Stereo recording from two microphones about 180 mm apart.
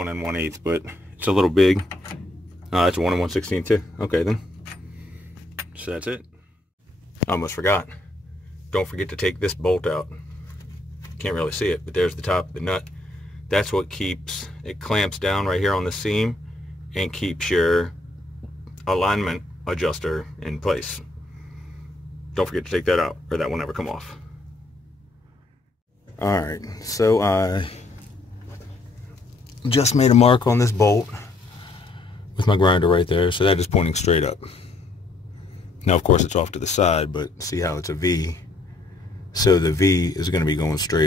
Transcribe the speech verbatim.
one and one eighth, but it's a little big. Uh, it's one and one sixteenth too. Okay then. So that's it. I almost forgot. Don't forget to take this bolt out. Can't really see it, but there's the top of the nut. That's what keeps, it clamps down right here on the seam and keeps your alignment adjuster in place. Don't forget to take that out, or that will never come off. Alright, so I just made a mark on this bolt with my grinder right there, so that is pointing straight up. Now of course it's off to the side, but see how it's a V, so the V is going to be going straight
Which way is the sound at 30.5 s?
15° left (ahead or behind).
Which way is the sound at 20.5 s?
Centre (ahead or behind).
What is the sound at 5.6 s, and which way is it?
Speech, 5° right (ahead or behind).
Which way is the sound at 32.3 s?
25° left (ahead or behind).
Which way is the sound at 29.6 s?
35° left (ahead or behind).